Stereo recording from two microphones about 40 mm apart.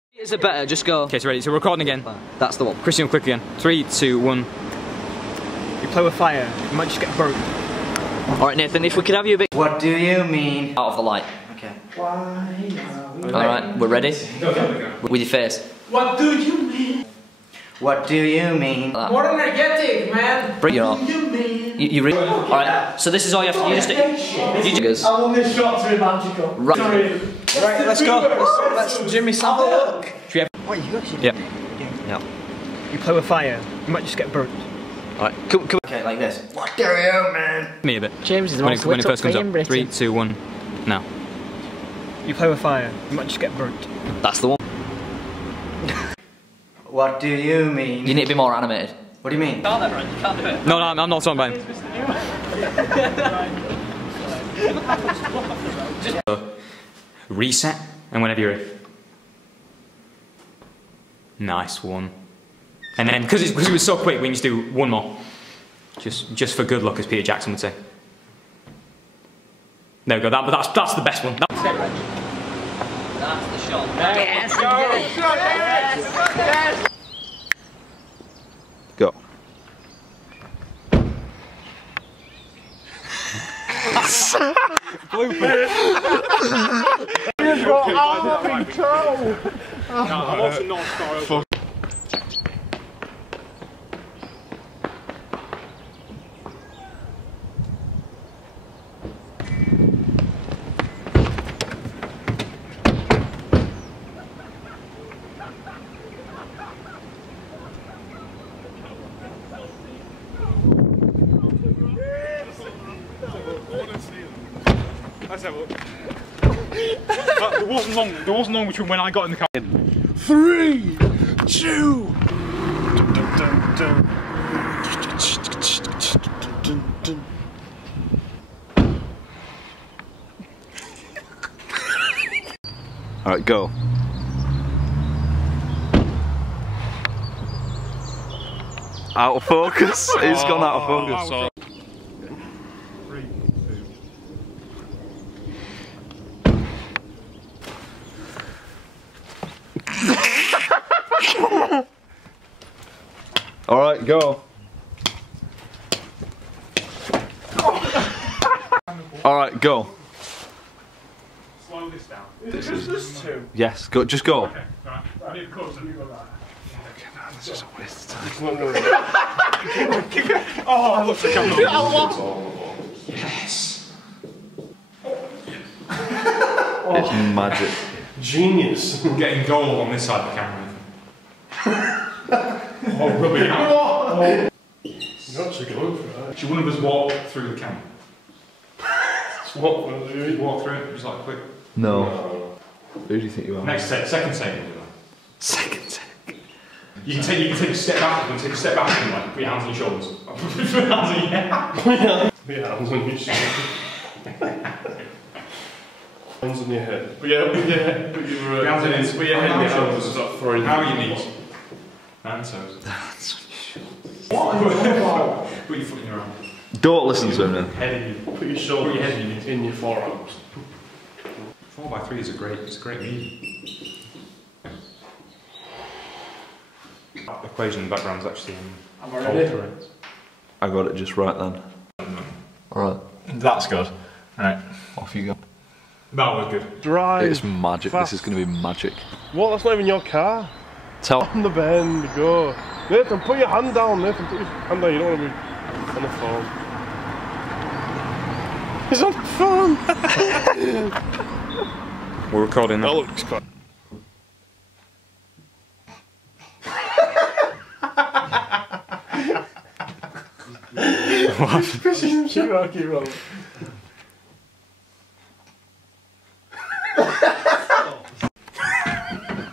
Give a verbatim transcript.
Is it better? Just go. Okay, so ready. So we're recording again. That's the one. Christian, quick again. Three, two, one. You play with fire. You might just get burnt. Alright, Nathan, if we could have you a bit. What do you mean? Out of the light. Okay. Alright, we're ready? Go, go, go. With your face. What do you mean? What do you mean? Like more energetic, man. Bring it on. What do you mean? You, you really? Alright, so this is all you have to do. You just do. You just. I want this shot to be magical. Right. Right, let's go. Let's Jimmy sample. Look. What you actually yeah. Yeah. You play with fire, you might just get burnt. Alright, come, come. Okay, like this. What do you mean? Me a bit. James is the most when it first comes up. Britain. Three, two, one. Now. You play with fire, you might just get burnt. That's the one. What do you mean? You need to be more animated. What do you mean? Can't that, Brian? You can't do it. No, no, I'm not talking about him. Reset, and whenever you're ready. Nice one. And then, because it was so quick, we can just do one more. Just just for good luck, as Peter Jackson would say. There we go, that, that's, that's the best one. That that's the shot. Yes, go! Yes, yes. Go. You've got arm control! No, I'm also not sorry. Let's have a look. But there wasn't long. There wasn't long between when I got in the car. Three, two. All right, go. Out of focus. It's gone out of focus. So. All right, go. All right, go. Slow this down. Is it just this two? Yes, go. Just go. Okay, right. I need to close it. You go that. This is a waste of time. Oh, I looked at the camera. Yes. It's magic. Genius. Getting goal on this side of the camera. Oh, rubbing out. Oh. You're actually going for that. Should one of us walk through the camera? Just walk through it. Walk through it, just like quick. No. no. Who do you think you are? Next take, second take. Second take. You can take, you can take a step back and take a step back and like put your hands on your shoulders. Put your hands on your head. Put your hands on your shoulders. Hands on your head. Put your, put your head. Put your, uh, hands on your, put your head on your shoulders. Stop throwing. How are your knees? And toes. Hands on your shoulders. What? Put your foot in your arm. Don't listen to him then. Head in your, put your shoulder. Put your head in your, in your forearms. Four by three is a great. It's a great medium. The equation in the background is actually um, altered. I got it just right then. Alright. That's good. Alright. Off you go. That was good. Drive. It's magic. Fast. This is going to be magic. What? That's not even your car. Tell. On the bend, go. Nathan, put your hand down. Nathan, put your hand down. You don't want to be on the phone. He's on the phone. We're recording now. That looks quite. What? Keep rolling, keep rolling.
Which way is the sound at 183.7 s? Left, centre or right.
Centre.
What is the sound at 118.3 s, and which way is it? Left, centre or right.
Speech, left.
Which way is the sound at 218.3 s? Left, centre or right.
Right.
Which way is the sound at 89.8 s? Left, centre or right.
Centre.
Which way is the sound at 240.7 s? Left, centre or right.
Centre.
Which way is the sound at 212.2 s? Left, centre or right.
Centre.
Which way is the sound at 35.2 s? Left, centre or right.
Left.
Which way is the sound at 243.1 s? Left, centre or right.
Right.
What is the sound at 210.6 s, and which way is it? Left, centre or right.
A man's voice, centre.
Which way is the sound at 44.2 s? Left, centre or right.
Left.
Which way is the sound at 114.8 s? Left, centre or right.
Centre.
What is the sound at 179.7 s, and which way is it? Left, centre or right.
Speech, centre.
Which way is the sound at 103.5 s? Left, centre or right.
Centre.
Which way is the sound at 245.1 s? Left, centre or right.
Centre.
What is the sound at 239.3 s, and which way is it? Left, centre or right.
Speech, right.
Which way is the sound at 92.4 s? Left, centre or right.
Centre.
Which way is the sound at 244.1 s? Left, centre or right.
Centre.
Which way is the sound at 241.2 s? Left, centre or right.
Right.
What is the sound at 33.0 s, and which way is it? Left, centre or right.
Speech, centre.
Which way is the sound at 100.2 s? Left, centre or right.
Right.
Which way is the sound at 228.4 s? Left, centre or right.
Centre.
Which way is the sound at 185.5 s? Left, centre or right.
Centre.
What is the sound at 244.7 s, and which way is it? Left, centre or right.
Speech, right.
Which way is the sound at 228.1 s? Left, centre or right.
Centre.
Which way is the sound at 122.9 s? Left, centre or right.
Centre.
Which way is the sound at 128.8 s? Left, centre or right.
Right.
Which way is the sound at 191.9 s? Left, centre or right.
Centre.